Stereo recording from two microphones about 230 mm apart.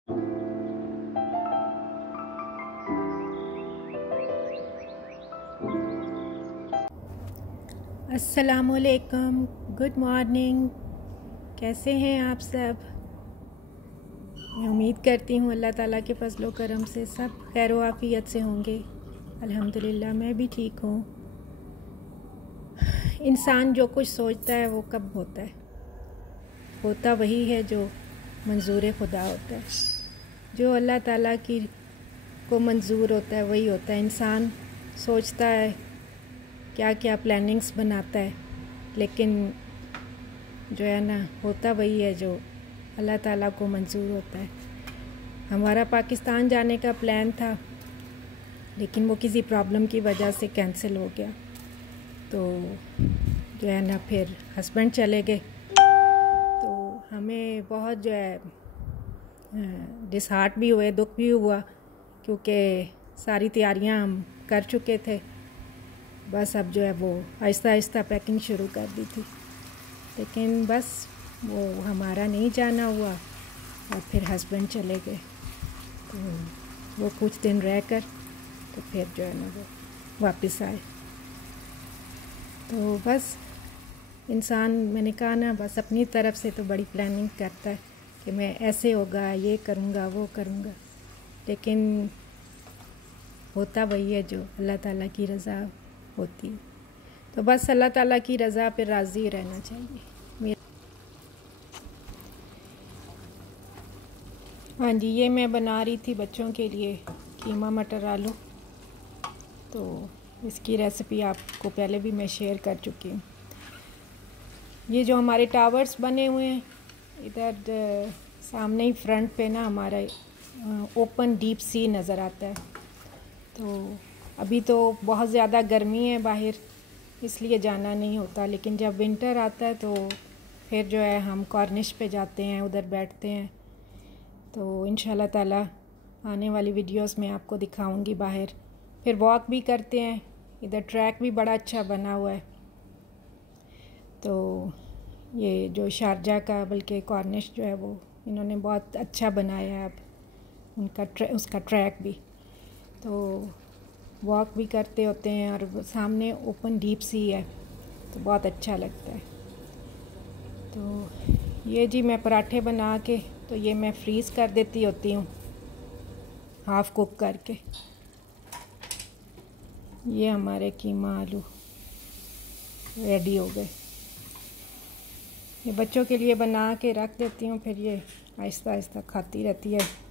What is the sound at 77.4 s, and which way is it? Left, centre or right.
A woman's voice, left.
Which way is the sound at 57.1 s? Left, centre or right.
Left.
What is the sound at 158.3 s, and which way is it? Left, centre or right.
Speech, left.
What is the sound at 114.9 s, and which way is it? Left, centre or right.
A woman's voice, left.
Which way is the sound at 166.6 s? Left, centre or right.
Left.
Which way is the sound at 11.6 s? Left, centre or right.
Left.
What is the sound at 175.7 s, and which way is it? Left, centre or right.
Speech, left.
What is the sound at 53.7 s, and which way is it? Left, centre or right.
A woman's voice, left.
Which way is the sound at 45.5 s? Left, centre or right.
Left.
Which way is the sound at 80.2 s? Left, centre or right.
Left.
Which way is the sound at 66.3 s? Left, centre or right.
Left.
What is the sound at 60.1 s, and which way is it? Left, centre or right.
A woman's voice, left.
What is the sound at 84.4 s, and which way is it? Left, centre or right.
A woman's voice, left.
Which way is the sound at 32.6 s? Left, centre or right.
Left.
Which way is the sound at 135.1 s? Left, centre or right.
Left.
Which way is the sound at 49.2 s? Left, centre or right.
Left.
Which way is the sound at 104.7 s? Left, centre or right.
Left.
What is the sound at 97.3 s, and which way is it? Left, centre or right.
A woman's voice, left.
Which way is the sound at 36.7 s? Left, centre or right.
Left.